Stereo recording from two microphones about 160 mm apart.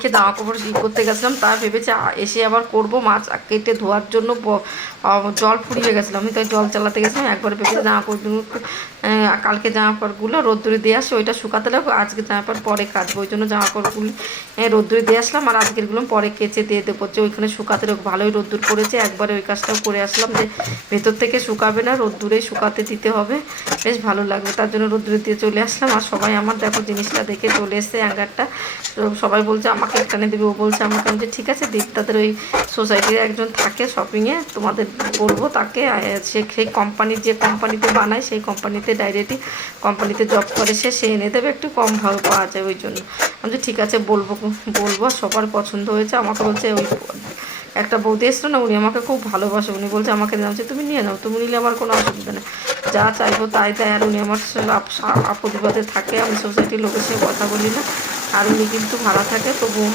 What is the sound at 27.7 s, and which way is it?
Speech, 15° right (ahead or behind).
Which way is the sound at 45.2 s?
20° right (ahead or behind).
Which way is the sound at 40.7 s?
15° right (ahead or behind).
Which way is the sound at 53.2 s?
20° right (ahead or behind).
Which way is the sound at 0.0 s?
15° right (ahead or behind).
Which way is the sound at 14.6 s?
15° right (ahead or behind).